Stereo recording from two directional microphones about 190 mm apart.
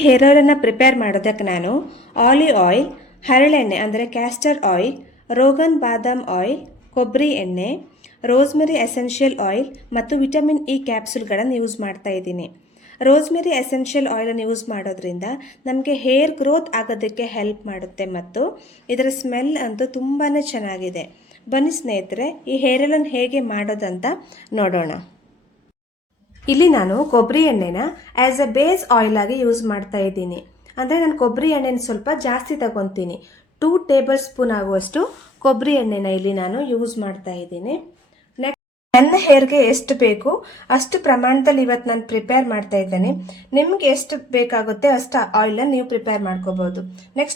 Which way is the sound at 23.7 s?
35° left (ahead or behind).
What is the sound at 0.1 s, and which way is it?
A woman's voice, 35° left (ahead or behind).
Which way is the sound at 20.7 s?
55° left (ahead or behind).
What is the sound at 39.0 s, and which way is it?
A woman's voice, 15° left (ahead or behind).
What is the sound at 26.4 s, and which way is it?
A woman's voice, 15° left (ahead or behind).